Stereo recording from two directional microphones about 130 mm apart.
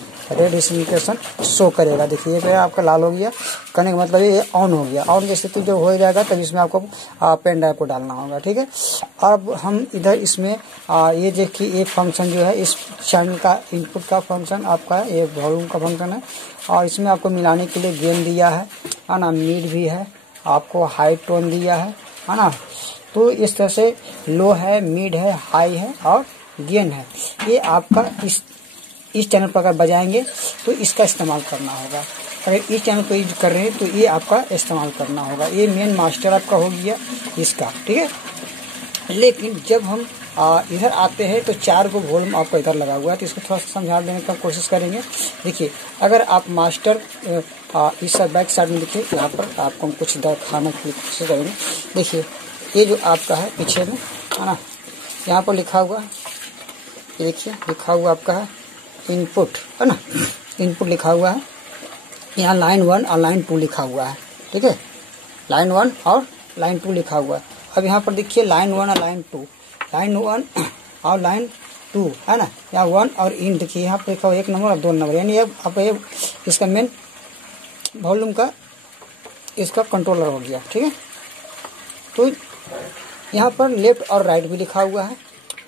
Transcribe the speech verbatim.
Red indication show करेगा। देखिए ये आपका लाल हो गया, करने का मतलब ये ऑन हो गया। ऑन की स्थिति जब हो जाएगा तब इसमें आपको पेन ड्राइव को डालना होगा, ठीक है। अब हम इधर इसमें आ, ये देखिए ये फंक्शन जो है इस चैनल का इनपुट का फंक्शन आपका ये वॉल्यूम का फंक्शन है, और इसमें आपको मिलाने के लिए गेन दिया है है ना, मिड भी है, आपको हाई टोन दिया है है ना। तो इस तरह से लो है, मिड है, हाई है और गेन है। ये आपका इस इस चैनल पर अगर बजाएंगे तो इसका इस्तेमाल करना होगा। अगर इस चैनल को यूज कर रहे हैं तो ये आपका इस्तेमाल करना होगा। ये मेन मास्टर आपका हो गया इसका, ठीक है। लेकिन जब हम इधर आते हैं तो चार को वॉल्यूम आपको इधर लगा हुआ है, तो इसको थोड़ा सा समझा देने का कोशिश करेंगे। देखिए अगर आप मास्टर आ, इस बैक साइड में देखिए, यहाँ पर आपको हम कुछ दिखाने की कोशिश करेंगे। देखिए ये जो आपका है पीछे में है ना, यहाँ पर लिखा हुआ, ये देखिए लिखा हुआ आपका है इनपुट है ना, इनपुट लिखा हुआ है। यहाँ लाइन वन और लाइन टू लिखा हुआ है, ठीक है, लाइन वन और लाइन टू लिखा हुआ है। अब यहाँ पर देखिए लाइन वन और लाइन टू, लाइन वन और लाइन टू है ना, यहाँ वन और इन देखिए यहाँ पर लिखा हुआ एक नंबर और दो नंबर, यानी अब आप ये इसका मेन वॉल्यूम का इसका कंट्रोलर हो गया, ठीक है। तो यहाँ पर लेफ्ट और राइट भी लिखा हुआ है,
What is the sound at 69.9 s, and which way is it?
Speech, 50° right (ahead or behind).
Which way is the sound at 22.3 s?
35° right (ahead or behind).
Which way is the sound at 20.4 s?
35° right (ahead or behind).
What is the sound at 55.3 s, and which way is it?
Speech, 40° right (ahead or behind).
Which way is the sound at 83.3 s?
40° right (ahead or behind).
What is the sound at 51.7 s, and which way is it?
Insect, 35° right (ahead or behind).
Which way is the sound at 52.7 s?
40° right (ahead or behind).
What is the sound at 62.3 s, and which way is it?
Speech, 40° right (ahead or behind).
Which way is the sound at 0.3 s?
30° right (ahead or behind).